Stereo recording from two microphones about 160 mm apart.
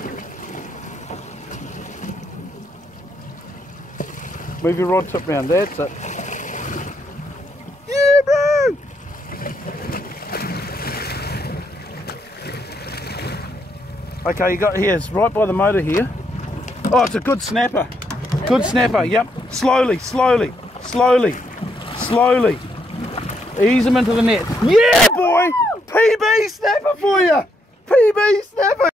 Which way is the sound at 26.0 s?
Centre (ahead or behind).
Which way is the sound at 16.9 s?
5° left (ahead or behind).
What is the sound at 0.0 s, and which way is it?
Boat, 55° left (ahead or behind).